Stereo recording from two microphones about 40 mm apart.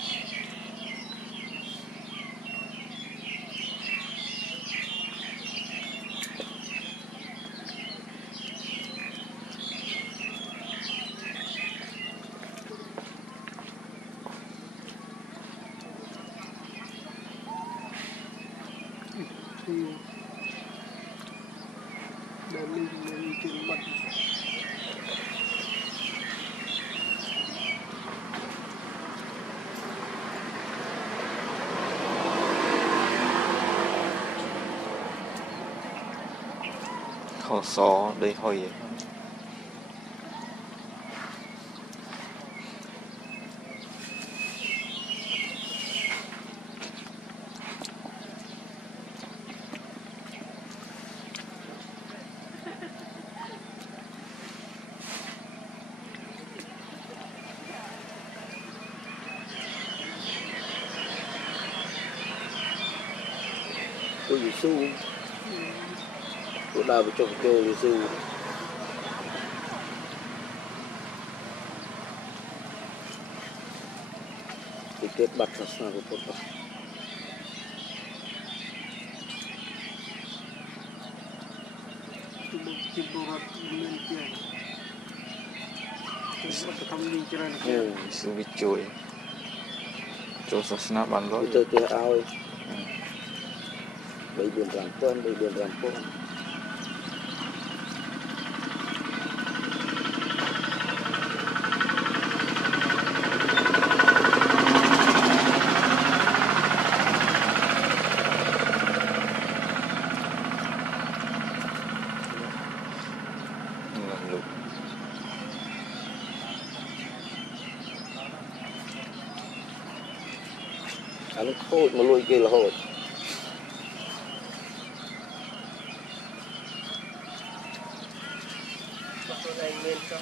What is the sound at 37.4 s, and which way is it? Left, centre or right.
Speech, centre.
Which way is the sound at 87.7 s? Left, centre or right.
Centre.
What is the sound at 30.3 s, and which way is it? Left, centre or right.
Vehicle, centre.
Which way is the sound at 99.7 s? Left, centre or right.
Centre.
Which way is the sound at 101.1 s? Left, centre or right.
Centre.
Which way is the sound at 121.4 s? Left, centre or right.
Centre.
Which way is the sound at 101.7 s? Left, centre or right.
Centre.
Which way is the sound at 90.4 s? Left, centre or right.
Centre.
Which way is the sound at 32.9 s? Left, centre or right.
Right.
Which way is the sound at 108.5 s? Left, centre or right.
Right.